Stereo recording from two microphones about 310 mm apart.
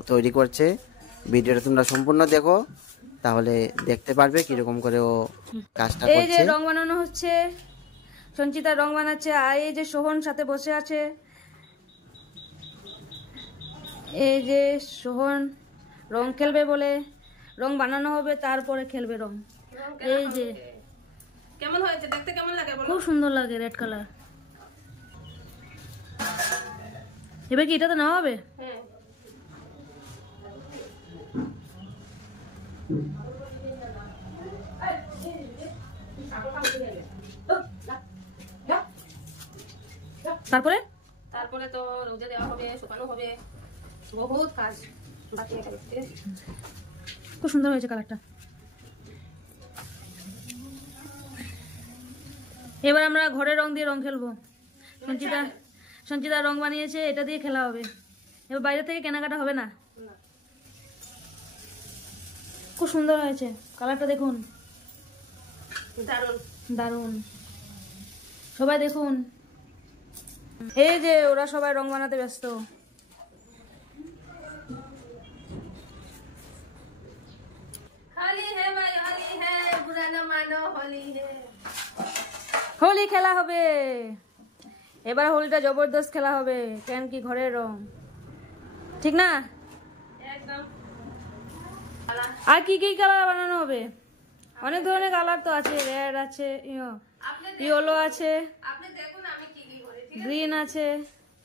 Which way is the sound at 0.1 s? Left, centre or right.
Left.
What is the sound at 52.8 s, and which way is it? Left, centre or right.
A woman's voice, centre.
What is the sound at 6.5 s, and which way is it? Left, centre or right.
Female singing, centre.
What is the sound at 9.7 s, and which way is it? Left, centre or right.
Female singing, centre.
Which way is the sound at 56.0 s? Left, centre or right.
Centre.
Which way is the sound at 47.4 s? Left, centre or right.
Centre.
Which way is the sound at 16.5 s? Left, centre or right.
Centre.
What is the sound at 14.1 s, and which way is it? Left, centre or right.
Female singing, centre.